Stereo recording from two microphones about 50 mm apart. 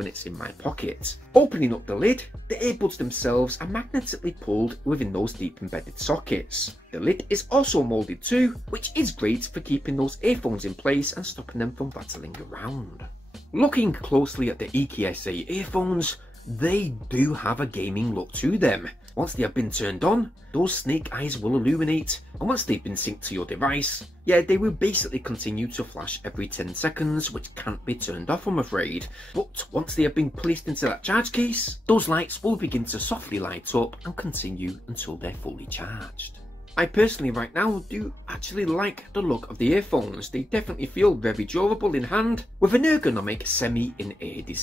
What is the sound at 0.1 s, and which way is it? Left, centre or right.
Speech, left.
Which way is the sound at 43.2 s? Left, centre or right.
Left.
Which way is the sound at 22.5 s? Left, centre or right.
Left.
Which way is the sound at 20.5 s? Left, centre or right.
Left.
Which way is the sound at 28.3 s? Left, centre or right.
Left.